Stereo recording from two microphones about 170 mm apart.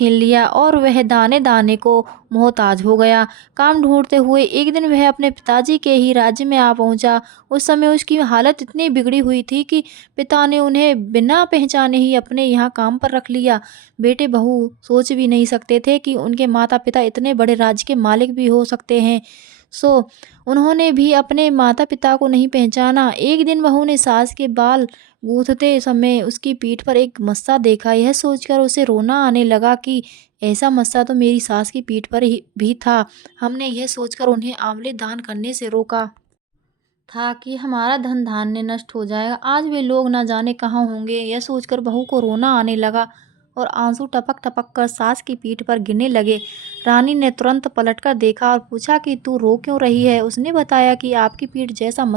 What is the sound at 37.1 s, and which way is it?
A woman's voice, 30° right (ahead or behind).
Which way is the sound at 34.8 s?
65° right (ahead or behind).